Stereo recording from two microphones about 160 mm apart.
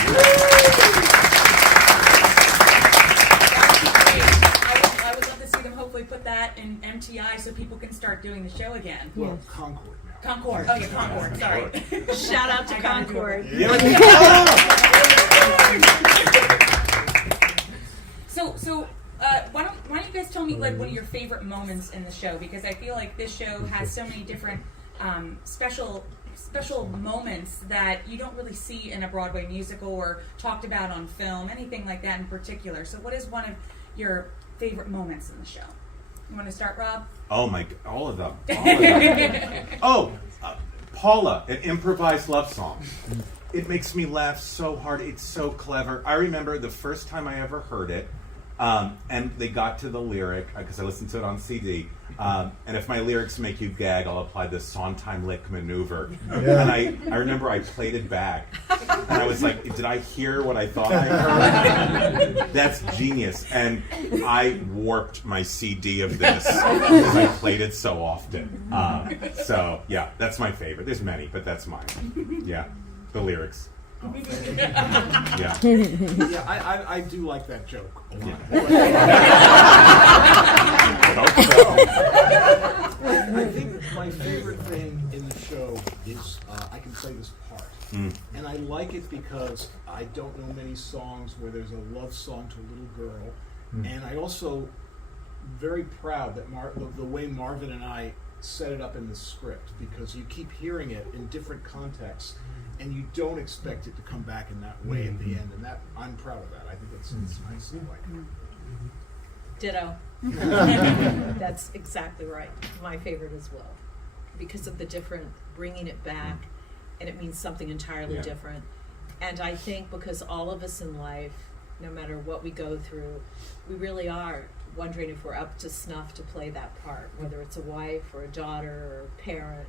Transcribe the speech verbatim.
I would love to see them hopefully put that in M T I so people can start doing the show again. Well, yes. Concord now. Concord. Oh, yeah, Concord. Sorry. Shout out to Concord. so, so uh, why don't why don't you guys tell me like one of your favorite moments in the show? Because I feel like this show has so many different um, special special moments that you don't really see in a Broadway musical or talked about on film, anything like that in particular. So, what is one of your favorite moments in the show? You want to start, Rob? Oh my, all of them. All of them. oh, uh, Paula, an improvised love song. It makes me laugh so hard. It's so clever. I remember the first time I ever heard it, um, and they got to the lyric, because I listened to it on C D, um, and if my lyrics make you gag, I'll apply the Sondheim lick maneuver. Yeah. And I, I remember I played it back, and I was like, did I hear what I thought I heard? That's genius. And I warped my C D of this because I played it so often. Um, so, yeah, that's my favorite. There's many, but that's mine. Yeah, the lyrics. Oh, yeah. Yeah, I, I, I do like that joke a lot. Yeah. I think my favorite thing in the show is uh, I can play this part. Mm. And I like it because I don't know many songs where there's a love song to a little girl. Mm. And I also very proud that Mar- the, the way Marvin and I set it up in the script, because you keep hearing it in different contexts. And you don't expect it to come back in that way mm-hmm. at the end, and that I'm proud of that. I think it's, it's nice. Mm-hmm. Ditto. That's exactly right. My favorite as well, because of the different bringing it back, and it means something entirely yeah. different. And I think because all of us in life, no matter what we go through, we really are wondering if we're up to snuff to play that part, whether it's a wife or a daughter or a parent.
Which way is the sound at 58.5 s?
Centre (ahead or behind).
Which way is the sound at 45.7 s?
20° right (ahead or behind).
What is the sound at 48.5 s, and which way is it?
Speech, 15° right (ahead or behind).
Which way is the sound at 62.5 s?
20° right (ahead or behind).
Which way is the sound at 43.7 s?
20° right (ahead or behind).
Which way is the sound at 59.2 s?
20° right (ahead or behind).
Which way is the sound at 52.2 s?
20° right (ahead or behind).